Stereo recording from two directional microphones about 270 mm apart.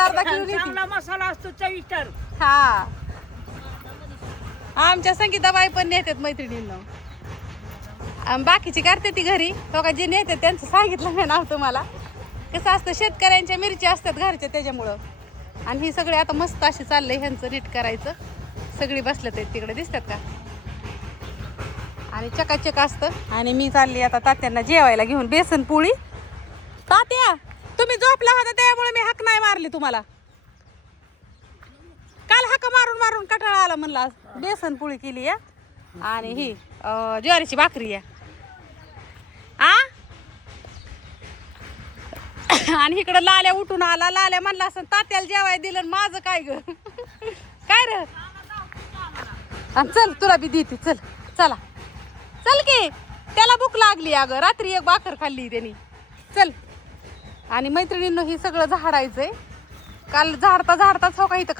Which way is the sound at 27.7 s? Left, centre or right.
Left.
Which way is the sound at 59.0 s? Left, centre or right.
Left.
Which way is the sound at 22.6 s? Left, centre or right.
Centre.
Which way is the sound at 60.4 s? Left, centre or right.
Centre.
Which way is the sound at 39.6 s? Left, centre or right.
Centre.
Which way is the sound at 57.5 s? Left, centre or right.
Centre.